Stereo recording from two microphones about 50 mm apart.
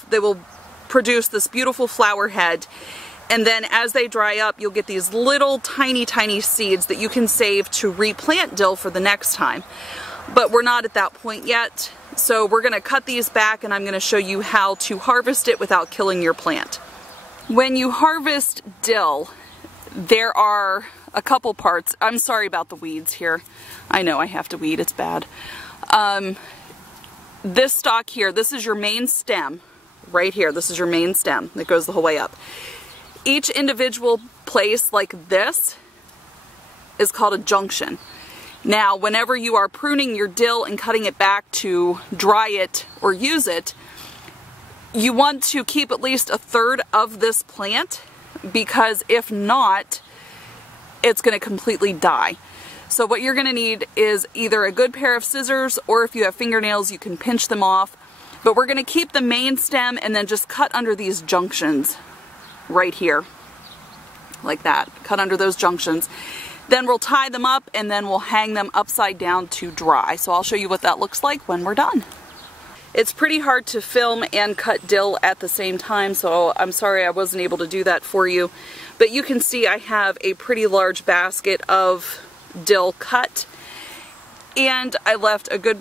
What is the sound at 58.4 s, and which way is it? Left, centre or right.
Speech, left.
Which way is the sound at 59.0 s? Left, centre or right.
Centre.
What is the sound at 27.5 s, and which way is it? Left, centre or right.
Speech, centre.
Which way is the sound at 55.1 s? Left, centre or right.
Centre.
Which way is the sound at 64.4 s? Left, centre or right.
Centre.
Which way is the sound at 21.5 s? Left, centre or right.
Left.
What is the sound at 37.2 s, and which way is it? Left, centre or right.
Speech, left.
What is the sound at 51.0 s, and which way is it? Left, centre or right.
Speech, centre.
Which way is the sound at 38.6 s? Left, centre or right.
Centre.